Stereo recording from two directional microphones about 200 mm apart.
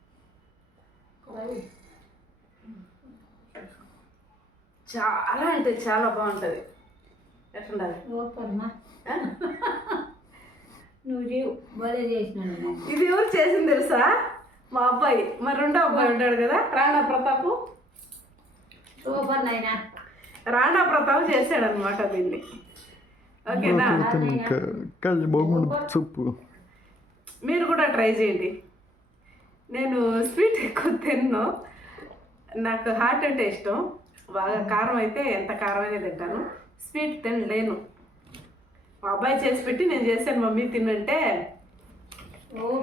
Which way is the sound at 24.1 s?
15° left (ahead or behind).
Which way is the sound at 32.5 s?
5° right (ahead or behind).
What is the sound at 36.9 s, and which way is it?
A woman's voice, centre (ahead or behind).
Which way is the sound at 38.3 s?
25° right (ahead or behind).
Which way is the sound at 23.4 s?
Centre (ahead or behind).